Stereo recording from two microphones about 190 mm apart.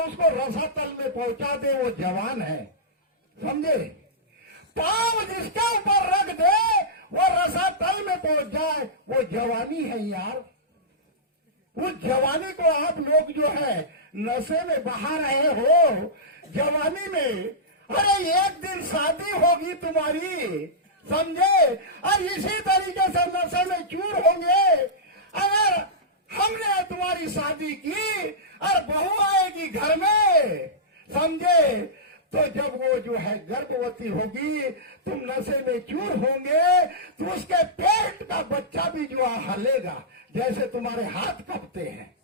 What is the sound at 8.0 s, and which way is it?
A man's voice, 55° right (ahead or behind).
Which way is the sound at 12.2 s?
50° left (ahead or behind).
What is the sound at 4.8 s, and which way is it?
Speech, 50° left (ahead or behind).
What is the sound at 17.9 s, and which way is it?
Speech, 50° left (ahead or behind).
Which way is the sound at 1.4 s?
55° left (ahead or behind).